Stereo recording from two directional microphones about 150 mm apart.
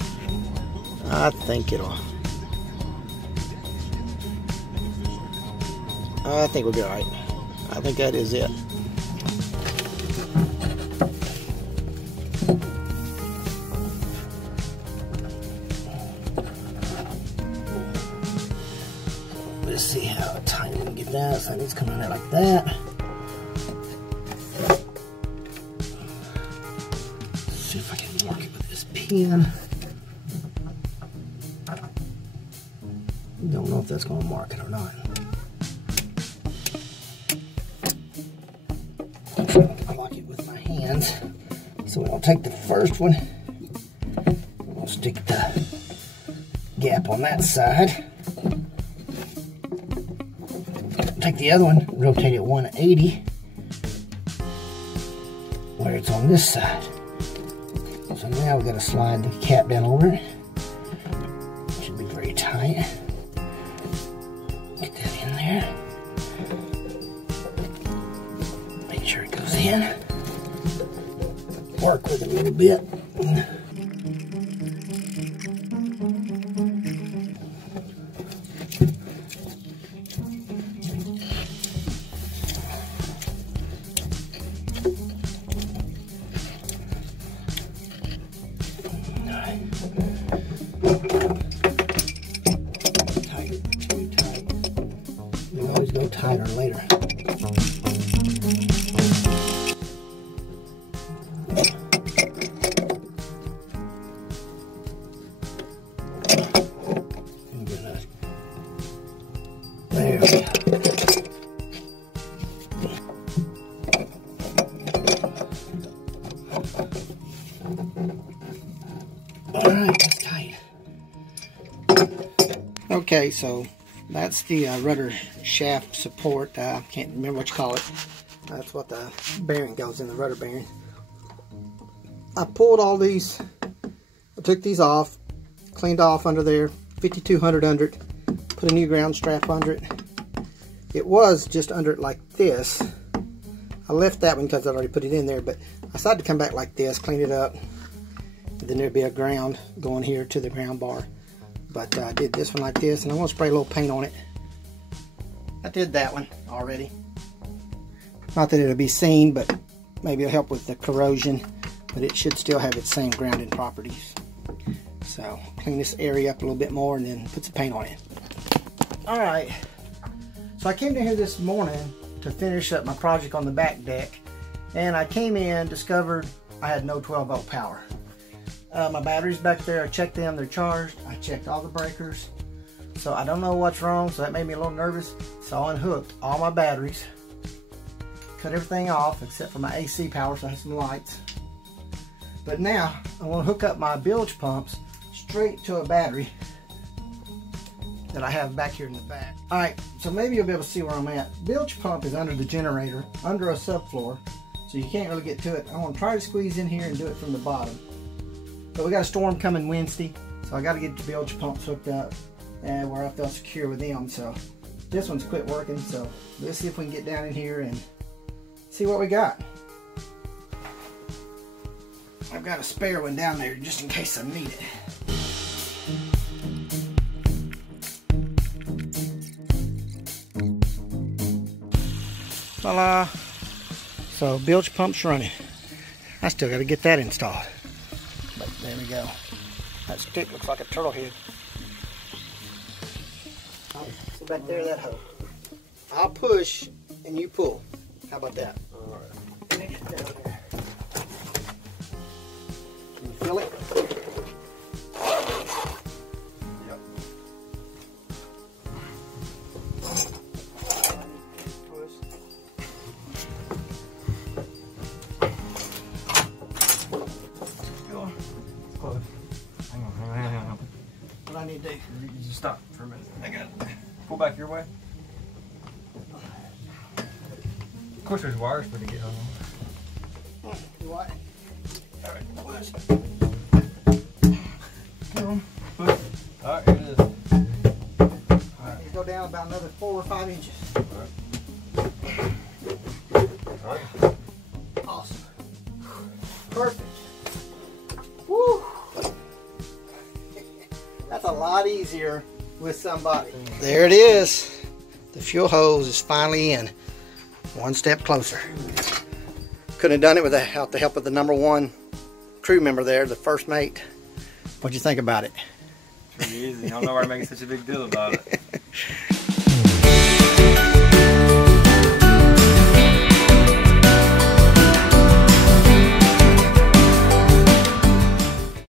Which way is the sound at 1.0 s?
5° left (ahead or behind).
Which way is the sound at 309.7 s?
Centre (ahead or behind).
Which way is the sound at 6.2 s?
10° left (ahead or behind).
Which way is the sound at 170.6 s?
Centre (ahead or behind).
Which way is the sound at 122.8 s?
10° left (ahead or behind).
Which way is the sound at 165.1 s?
15° left (ahead or behind).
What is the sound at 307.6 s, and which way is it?
Speech, 5° left (ahead or behind).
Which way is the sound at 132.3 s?
20° left (ahead or behind).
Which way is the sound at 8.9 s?
Centre (ahead or behind).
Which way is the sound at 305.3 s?
15° right (ahead or behind).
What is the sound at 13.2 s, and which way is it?
Music, centre (ahead or behind).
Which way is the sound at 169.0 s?
5° left (ahead or behind).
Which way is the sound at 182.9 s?
5° left (ahead or behind).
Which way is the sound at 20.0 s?
Centre (ahead or behind).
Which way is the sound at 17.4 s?
Centre (ahead or behind).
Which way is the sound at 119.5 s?
60° right (ahead or behind).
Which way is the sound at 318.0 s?
5° right (ahead or behind).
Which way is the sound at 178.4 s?
10° left (ahead or behind).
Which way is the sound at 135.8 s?
20° left (ahead or behind).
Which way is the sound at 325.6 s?
Centre (ahead or behind).